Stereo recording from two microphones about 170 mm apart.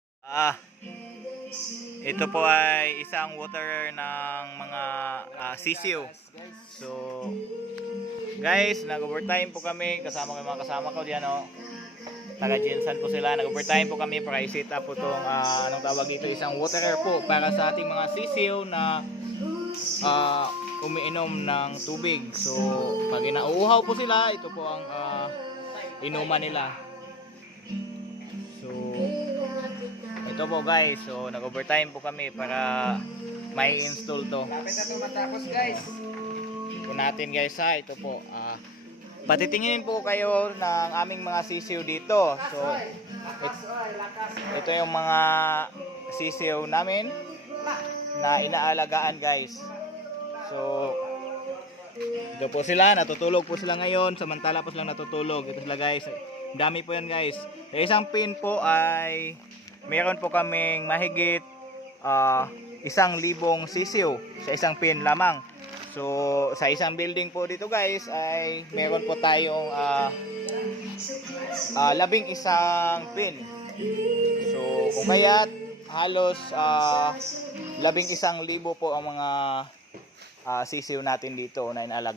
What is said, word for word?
Ah, ito po ay isang water ng mga uh, sisiw. So, guys, nag-overtime po kami kasama ko mga kasama ko diyan, oh. Taga-Jensan po sila. Nag-overtime po kami para i-set up po itong uh, anong tawag dito, isang water po para sa ating mga sisiw na uh, umiinom ng tubig. So, pag inauuhaw po sila, ito po ang uh, inuman nila. So, ito po guys, so nag-overtime po kami para may install to. Lapit na ito matapos guys. Ito natin guys ha, ito po. Uh, patitinginin po kayo ng aming mga sisiw dito. So, it, ito yung mga sisiw namin na inaalagaan guys. So, ito po sila, natutulog po sila ngayon. Samantala po sila natutulog. Ito sila guys. Dami po yan guys. Sa isang pin po ay meron po kaming mahigit uh, isang libong sisiw sa isang pin lamang. So sa isang building po dito guys ay meron po tayong uh, uh, labing isang pin. So kung kaya't halos uh, labing isang libo po ang mga uh, sisiw natin dito na inaalagaan.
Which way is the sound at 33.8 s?
25° left (ahead or behind).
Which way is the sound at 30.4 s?
25° left (ahead or behind).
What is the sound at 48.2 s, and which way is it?
Speech, 20° left (ahead or behind).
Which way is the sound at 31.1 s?
Centre (ahead or behind).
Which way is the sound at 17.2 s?
35° left (ahead or behind).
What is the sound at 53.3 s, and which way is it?
Speech, 30° left (ahead or behind).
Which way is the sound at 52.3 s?
40° left (ahead or behind).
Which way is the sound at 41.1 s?
20° left (ahead or behind).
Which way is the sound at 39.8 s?
20° left (ahead or behind).